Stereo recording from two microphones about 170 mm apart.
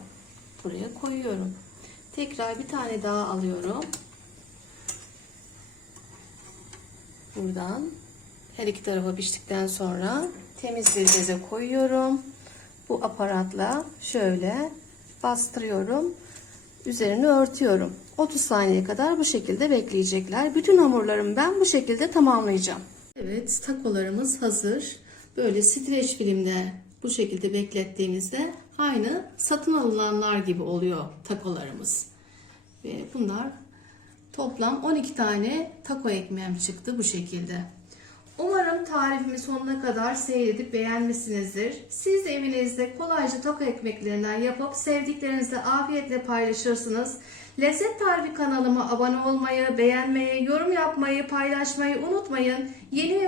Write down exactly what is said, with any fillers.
buraya koyuyorum. Tekrar bir tane daha alıyorum. Buradan her iki tarafa piştikten sonra temiz bir beze koyuyorum. Bu aparatla şöyle bastırıyorum. Üzerini örtüyorum. otuz saniye kadar bu şekilde bekleyecekler. Bütün hamurlarımı ben bu şekilde tamamlayacağım. Evet, takolarımız hazır. Böyle streç filmde bu şekilde beklettiğimizde aynı satın alınanlar gibi oluyor takolarımız. Ve bunlar toplam on iki tane taco ekmeğim çıktı bu şekilde. Umarım tarifimi sonuna kadar seyredip beğenmişsinizdir. Siz de evinizde kolayca taco ekmeklerinden yapıp sevdiklerinizle afiyetle paylaşırsınız. Lezzet Tarifi kanalıma abone olmayı, beğenmeyi, yorum yapmayı, paylaşmayı unutmayın. Yeni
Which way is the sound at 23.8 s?
60° right (ahead or behind).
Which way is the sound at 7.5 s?
30° left (ahead or behind).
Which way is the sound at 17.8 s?
20° left (ahead or behind).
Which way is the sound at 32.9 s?
40° right (ahead or behind).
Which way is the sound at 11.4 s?
15° left (ahead or behind).